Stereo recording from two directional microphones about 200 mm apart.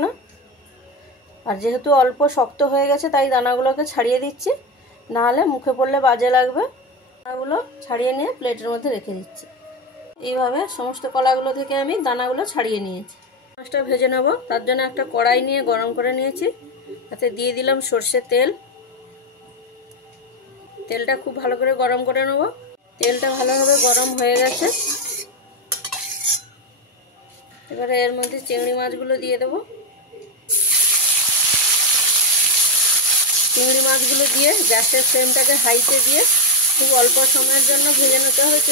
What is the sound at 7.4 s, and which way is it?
A woman's voice, 20° left (ahead or behind).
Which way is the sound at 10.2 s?
20° left (ahead or behind).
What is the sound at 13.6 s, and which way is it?
A woman's voice, 55° left (ahead or behind).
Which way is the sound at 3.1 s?
15° left (ahead or behind).